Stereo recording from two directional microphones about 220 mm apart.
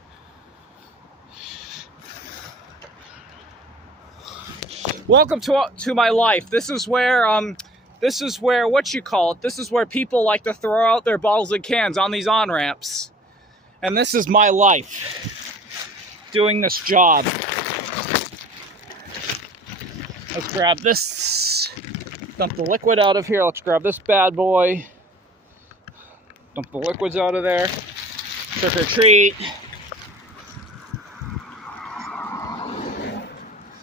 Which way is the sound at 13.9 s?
45° right (ahead or behind).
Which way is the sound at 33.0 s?
50° left (ahead or behind).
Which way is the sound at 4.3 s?
Centre (ahead or behind).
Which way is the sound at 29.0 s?
30° right (ahead or behind).